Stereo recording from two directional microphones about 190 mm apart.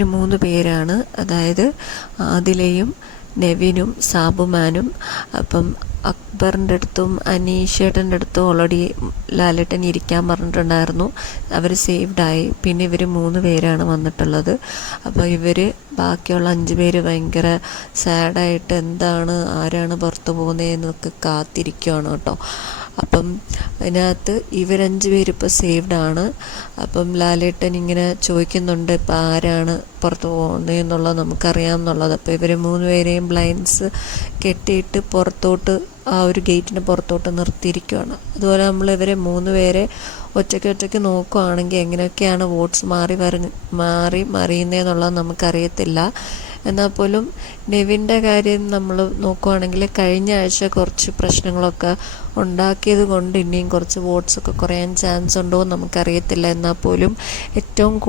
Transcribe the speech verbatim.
മൂന്ന് പേരാണ്, അതായത് ആദിലയും നെവിനും സാബുമാനും. അപ്പം അക്ബറിൻ്റെ അടുത്തും അനീഷേട്ടൻ്റെ അടുത്തും ഓൾറെഡി ലാലേട്ടൻ ഇരിക്കാൻ പറഞ്ഞിട്ടുണ്ടായിരുന്നു. അവർ സേവ്ഡായി. പിന്നെ ഇവർ മൂന്ന് പേരാണ് വന്നിട്ടുള്ളത്. അപ്പോൾ ഇവർ ബാക്കിയുള്ള അഞ്ച് പേര് ഭയങ്കര സാഡായിട്ട് എന്താണ് ആരാണ് പുറത്ത് പോകുന്നതെന്നൊക്കെ കാത്തിരിക്കുകയാണ് കേട്ടോ. അപ്പം അതിനകത്ത് ഇവരഞ്ച് പേരിപ്പോൾ സേവ്ഡാണ്. അപ്പം ലാലേട്ടൻ ഇങ്ങനെ ചോദിക്കുന്നുണ്ട് ഇപ്പം ആരാണ് പുറത്ത് പോകുന്നതെന്നുള്ളത് നമുക്കറിയാമെന്നുള്ളത്. അപ്പോൾ ഇവർ മൂന്ന് പേരെയും ബ്ലൈൻഡ്സ് കെട്ടിയിട്ട് പുറത്തോട്ട് ആ ഒരു ഗേറ്റിന് പുറത്തോട്ട് നിർത്തിയിരിക്കുകയാണ്. അതുപോലെ നമ്മൾ ഇവരെ മൂന്ന് പേരെ ഒറ്റയ്ക്ക് ഒറ്റയ്ക്ക് നോക്കുകയാണെങ്കിൽ എങ്ങനെയൊക്കെയാണ് വോട്ട്സ് മാറി വര മാറി മറിയുന്നതെന്നുള്ളത് നമുക്കറിയത്തില്ല. എന്നാൽ പോലും നെവിൻ്റെ കാര്യം നമ്മൾ നോക്കുകയാണെങ്കിൽ കഴിഞ്ഞ ആഴ്ച കുറച്ച് പ്രശ്നങ്ങളൊക്കെ ഉണ്ടാക്കിയത് കൊണ്ട് ഇനിയും കുറച്ച് വോട്ട്സൊക്കെ കുറയാൻ ചാൻസ് ഉണ്ടോ എന്ന് നമുക്കറിയത്തില്ല. എന്നാൽ പോലും ഏറ്റവും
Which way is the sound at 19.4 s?
40° left (ahead or behind).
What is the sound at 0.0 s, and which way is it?
Speech, 45° left (ahead or behind).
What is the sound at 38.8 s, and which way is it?
A woman's voice, 40° left (ahead or behind).